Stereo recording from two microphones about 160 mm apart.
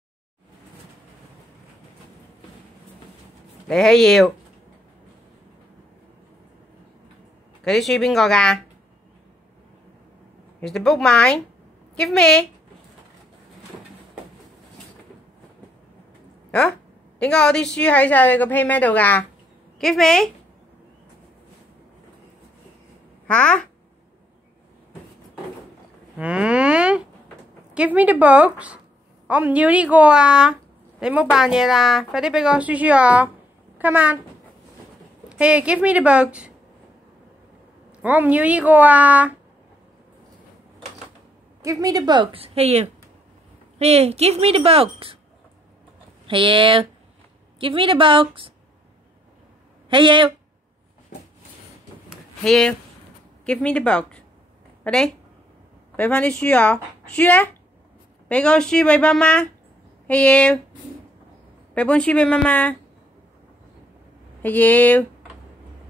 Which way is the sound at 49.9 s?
30° right (ahead or behind).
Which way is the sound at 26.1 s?
10° right (ahead or behind).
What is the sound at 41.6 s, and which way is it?
A woman's voice, 20° right (ahead or behind).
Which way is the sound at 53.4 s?
5° left (ahead or behind).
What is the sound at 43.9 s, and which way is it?
A woman's voice, 40° right (ahead or behind).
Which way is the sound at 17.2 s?
5° left (ahead or behind).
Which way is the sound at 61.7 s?
5° left (ahead or behind).